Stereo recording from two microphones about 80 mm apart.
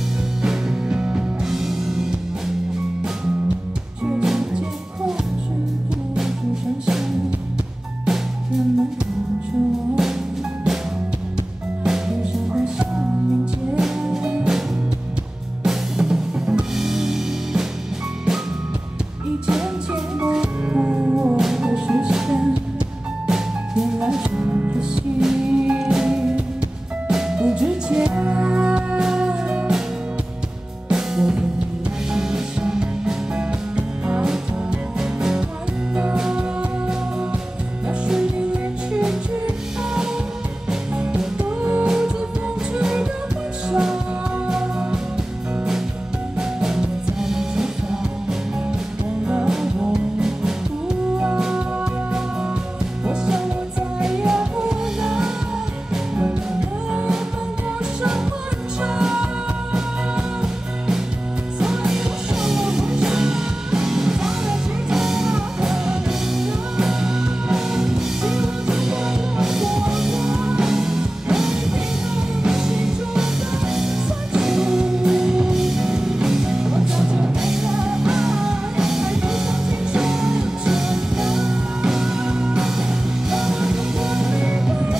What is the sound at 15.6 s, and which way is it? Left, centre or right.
Music, centre.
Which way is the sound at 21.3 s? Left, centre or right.
Centre.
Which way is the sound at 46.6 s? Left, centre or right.
Centre.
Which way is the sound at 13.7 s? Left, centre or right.
Centre.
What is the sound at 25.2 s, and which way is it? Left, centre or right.
Music, centre.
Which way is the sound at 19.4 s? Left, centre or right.
Centre.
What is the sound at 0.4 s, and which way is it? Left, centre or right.
Music, centre.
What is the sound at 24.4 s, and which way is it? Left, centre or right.
Music, right.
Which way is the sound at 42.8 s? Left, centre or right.
Centre.